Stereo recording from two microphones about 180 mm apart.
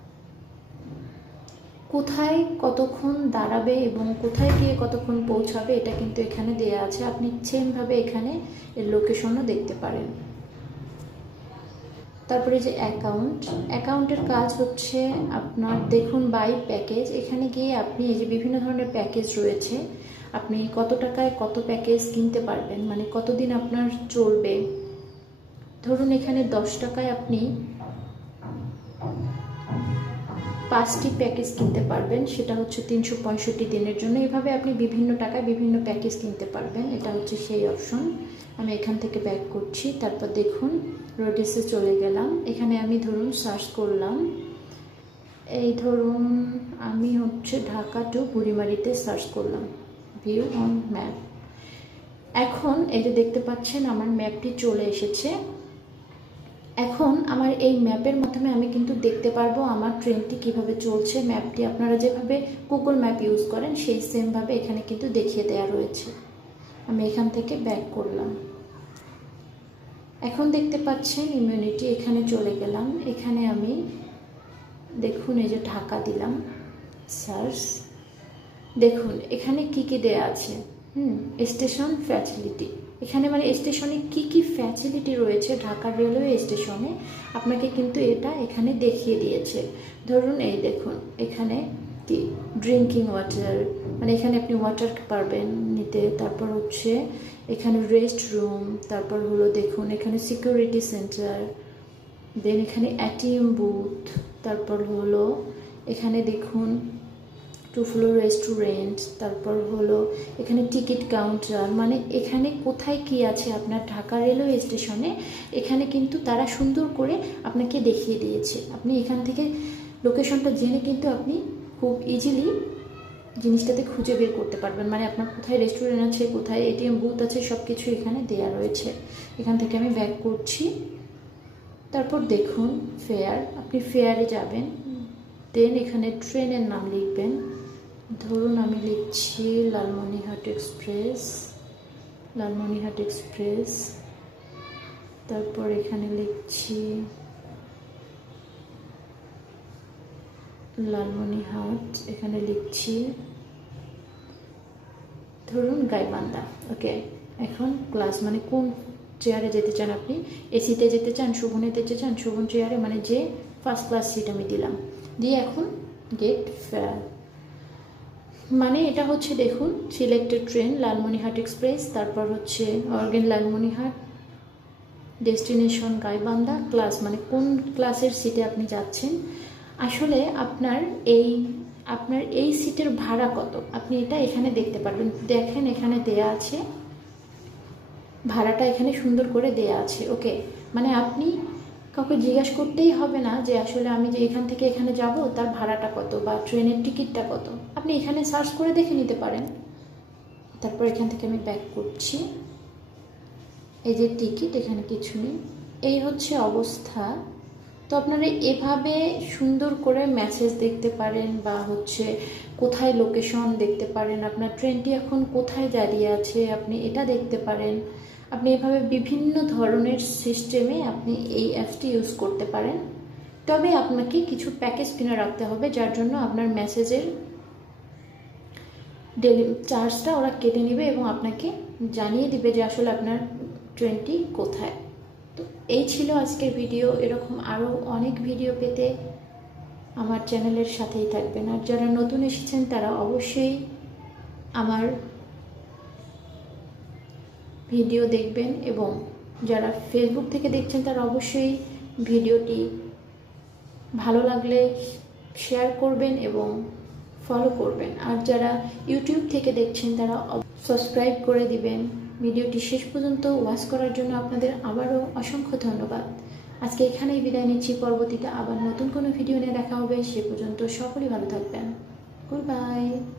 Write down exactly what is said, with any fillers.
কোথায় কতক্ষণ দাঁড়াবে এবং কোথায় গিয়ে কতক্ষণ পৌঁছাবে এটা কিন্তু এখানে দেয়া আছে। আপনি সেমভাবে এখানে এর লোকেশনও দেখতে পারেন। তারপরে যে অ্যাকাউন্ট, অ্যাকাউন্টের কাজ হচ্ছে আপনার দেখুন বাই প্যাকেজ। এখানে গিয়ে আপনি এই যে বিভিন্ন ধরনের প্যাকেজ রয়েছে, আপনি কত টাকায় কত প্যাকেজ কিনতে পারবেন, মানে কতদিন আপনার চলবে। ধরুন এখানে দশ টাকায় আপনি পাঁচটি প্যাকেজ কিনতে পারবেন, সেটা হচ্ছে তিনশো পঁয়ষট্টি দিনের জন্য। এভাবে আপনি বিভিন্ন টাকায় বিভিন্ন প্যাকেজ কিনতে পারবেন। এটা হচ্ছে সেই অপশন। আমি এখান থেকে ব্যাক করছি, তারপর দেখুন রোডিসে চলে গেলাম। এখানে আমি ধরুন সার্চ করলাম, এই ধরুন আমি হচ্ছে ঢাকা টু বুড়িমারিতে সার্চ করলাম, ভিউ অন ম্যাপ। এখন এই যে দেখতে পাচ্ছেন আমার ম্যাপটি চলে এসেছে। এখন আমার এই ম্যাপের মাধ্যমে আমি কিন্তু দেখতে পারবো আমার ট্রেনটি কিভাবে চলছে। ম্যাপটি আপনারা যেভাবে গুগল ম্যাপ ইউজ করেন সেই সেমভাবে এখানে কিন্তু দেখিয়ে দেওয়া রয়েছে। আমি এখান থেকে ব্যাক করলাম। এখন দেখতে পাচ্ছেন ইমিউনিটি, এখানে চলে গেলাম। এখানে আমি দেখুন এই যে ঢাকা দিলাম সার্চ, দেখুন এখানে কি কি দেয়া আছে। হুম স্টেশন ফ্যাসিলিটি, এখানে মানে স্টেশনে কি কি ফ্যাসিলিটি রয়েছে ঢাকা রেলওয়ে স্টেশনে আপনাকে কিন্তু এটা এখানে দেখিয়ে দিয়েছে। ধরুন এই দেখুন এখানে কি ড্রিঙ্কিং ওয়াটার, মানে এখানে আপনি ওয়াটার পারবেন নিতে। তারপর হচ্ছে এখানে রেস্ট রুম, তারপর হলো দেখুন এখানে সিকিউরিটি সেন্টার, দেন এখানে এটিএম বুথ, তারপর হলো এখানে দেখুন টু ফ্লোর রেস্টুরেন্ট, তারপর হলো এখানে টিকিট কাউন্টার। মানে এখানে কোথায় কি আছে আপনার ঢাকা রেলওয়ে স্টেশনে এখানে কিন্তু তারা সুন্দর করে আপনাকে দেখিয়ে দিয়েছে। আপনি এখান থেকে লোকেশনটা জেনে কিন্তু আপনি খুব ইজিলি জিনিসটাতে খুঁজে বের করতে পারবেন। মানে আপনার কোথায় রেস্টুরেন্ট আছে, কোথায় এটিএম বুথ আছে, সব কিছু এখানে দেয়া রয়েছে। এখান থেকে আমি ব্যাক করছি। তারপর দেখুন ফেয়ার, আপনি ফেয়ারে যাবেন, দেন এখানে ট্রেনের নাম লিখবেন। ধরুন আমি লিখছি লালমনিরহাট এক্সপ্রেস, লালমনিরহাট এক্সপ্রেস। তারপর এখানে লিখছি লালমনিরহাট, এখানে লিখছি ধরুন গাইবান্ধা। ওকে, এখন ক্লাস মানে কোন চেয়ারে যেতে চান আপনি, এসিতে যেতে চান, শোভনে যেতে চান, শোভন চেয়ারে, মানে যে ফার্স্ট ক্লাস সিট আমি দিলাম, দিয়ে এখন গেট ফেয়ার। মানে এটা হচ্ছে দেখুন সিলেক্টেড ট্রেন লালমনিরহাট এক্সপ্রেস, তারপর হচ্ছে অর্গেন লালমনিরহাট, ডেস্টিনেশন গাইবান্ধা, ক্লাস মানে কোন ক্লাসের সিটে আপনি যাচ্ছেন। আসলে আপনার এই আপনার এই সিটের ভাড়া কত আপনি এটা এখানে দেখতে পারবেন। দেখেন এখানে দেয়া আছে ভাড়াটা, এখানে সুন্দর করে দেয়া আছে। ওকে, মানে আপনি কাউকে জিজ্ঞাসা করতেই হবে না যে আসলে আমি যে এখান থেকে এখানে যাব তার ভাড়াটা কত বা ট্রেনের টিকিটটা কত, আপনি এখানে সার্চ করে দেখে নিতে পারেন। তারপর এখান থেকে আমি ব্যাক করছি। এই যে টিকিট, এখানে কিছু নেই, এই হচ্ছে অবস্থা। তো আপনারা এভাবে সুন্দর করে মেসেজ দেখতে পারেন বা হচ্ছে কোথায় লোকেশন দেখতে পারেন, আপনার ট্রেনটি এখন কোথায় দাঁড়িয়ে আছে আপনি এটা দেখতে পারেন। আপনি এভাবে বিভিন্ন ধরনের সিস্টেমে আপনি এই অ্যাপসটি ইউজ করতে পারেন। তবে আপনাকে কিছু প্যাকেজ কিনে রাখতে হবে, যার জন্য আপনার মেসেজের ডেলি চার্জটা ওরা কেটে নেবে এবং আপনাকে জানিয়ে দিবে যে আসলে আপনার ট্রেনটি কোথায়। তো এই ছিল আজকের ভিডিও। এরকম আরও অনেক ভিডিও পেতে আমার চ্যানেলের সাথেই থাকবেন। আর যারা নতুন এসেছেন তারা অবশ্যই আমার ভিডিও দেখবেন, এবং যারা ফেসবুক থেকে দেখছেন তারা অবশ্যই ভিডিওটি ভালো লাগলে শেয়ার করবেন এবং ফলো করবেন। আর যারা ইউটিউব থেকে দেখছেন তারা সাবস্ক্রাইব করে দিবেন। ভিডিওটি শেষ পর্যন্ত ওয়াচ করার জন্য আপনাদের আবারও অসংখ্য ধন্যবাদ। আজকে এখানেই বিদায় নিচ্ছি, পরবর্তীতে আবার নতুন কোনো ভিডিও নিয়ে দেখা হবে। সে পর্যন্ত সকলেই ভালো থাকবেন। Good bye.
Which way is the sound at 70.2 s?
15° right (ahead or behind).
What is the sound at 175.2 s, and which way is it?
A woman's voice, 5° right (ahead or behind).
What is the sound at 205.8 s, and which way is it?
A woman's voice, 20° right (ahead or behind).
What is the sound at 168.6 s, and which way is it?
A woman's voice, 10° right (ahead or behind).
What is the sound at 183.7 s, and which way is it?
A woman's voice, 10° right (ahead or behind).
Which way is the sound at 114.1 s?
10° right (ahead or behind).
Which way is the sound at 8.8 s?
15° right (ahead or behind).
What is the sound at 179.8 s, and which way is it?
A woman's voice, 10° right (ahead or behind).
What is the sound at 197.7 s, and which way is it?
A woman's voice, 15° right (ahead or behind).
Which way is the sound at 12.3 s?
15° right (ahead or behind).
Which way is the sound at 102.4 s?
10° right (ahead or behind).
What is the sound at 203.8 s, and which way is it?
Speech, 20° right (ahead or behind).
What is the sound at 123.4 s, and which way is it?
A woman's voice, 10° right (ahead or behind).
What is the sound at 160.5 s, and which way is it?
A woman's voice, 10° right (ahead or behind).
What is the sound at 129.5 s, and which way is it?
A woman's voice, 20° right (ahead or behind).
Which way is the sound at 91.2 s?
10° right (ahead or behind).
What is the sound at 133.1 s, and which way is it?
A woman's voice, 15° right (ahead or behind).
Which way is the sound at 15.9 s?
15° right (ahead or behind).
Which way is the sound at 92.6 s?
10° right (ahead or behind).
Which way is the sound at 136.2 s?
5° right (ahead or behind).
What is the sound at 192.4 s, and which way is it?
A woman's voice, 5° right (ahead or behind).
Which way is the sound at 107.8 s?
10° right (ahead or behind).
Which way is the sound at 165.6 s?
20° right (ahead or behind).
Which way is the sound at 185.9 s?
10° right (ahead or behind).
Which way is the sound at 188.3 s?
10° right (ahead or behind).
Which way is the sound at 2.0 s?
10° right (ahead or behind).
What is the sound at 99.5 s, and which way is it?
A woman's voice, 10° right (ahead or behind).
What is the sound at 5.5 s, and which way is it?
A woman's voice, 10° right (ahead or behind).